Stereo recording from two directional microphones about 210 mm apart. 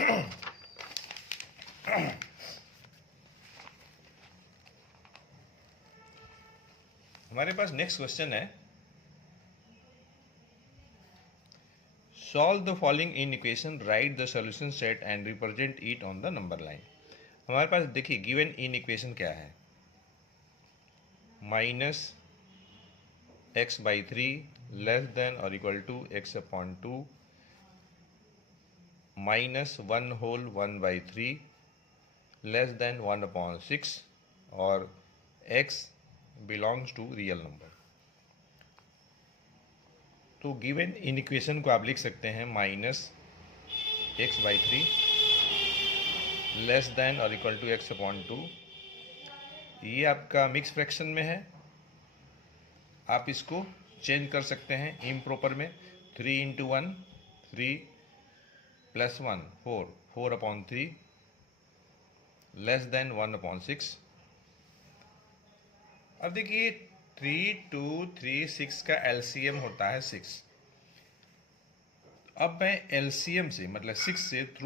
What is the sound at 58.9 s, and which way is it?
Speech, 35° left (ahead or behind).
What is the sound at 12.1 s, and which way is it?
A man's voice, 35° left (ahead or behind).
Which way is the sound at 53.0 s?
40° left (ahead or behind).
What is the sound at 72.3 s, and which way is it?
Speech, 40° left (ahead or behind).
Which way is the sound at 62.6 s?
40° left (ahead or behind).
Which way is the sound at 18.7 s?
35° left (ahead or behind).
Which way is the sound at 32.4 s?
35° left (ahead or behind).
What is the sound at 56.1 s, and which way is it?
Speech, 35° left (ahead or behind).